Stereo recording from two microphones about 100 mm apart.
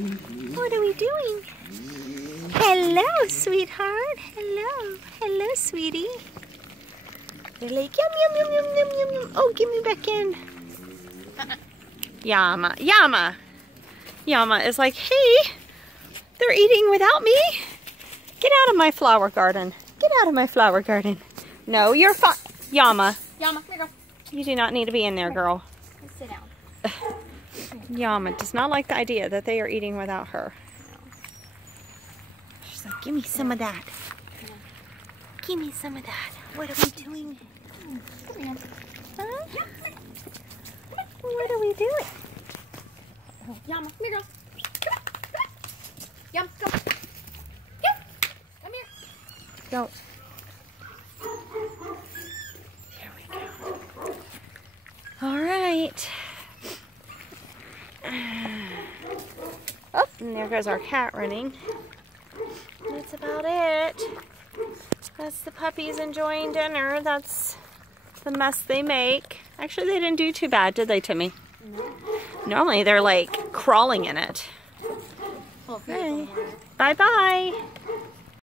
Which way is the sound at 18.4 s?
15° right (ahead or behind).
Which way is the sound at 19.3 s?
20° right (ahead or behind).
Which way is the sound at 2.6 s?
5° left (ahead or behind).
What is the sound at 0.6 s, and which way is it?
Speech, 20° right (ahead or behind).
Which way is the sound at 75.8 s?
10° right (ahead or behind).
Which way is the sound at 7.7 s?
25° right (ahead or behind).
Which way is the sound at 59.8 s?
25° right (ahead or behind).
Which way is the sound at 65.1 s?
5° right (ahead or behind).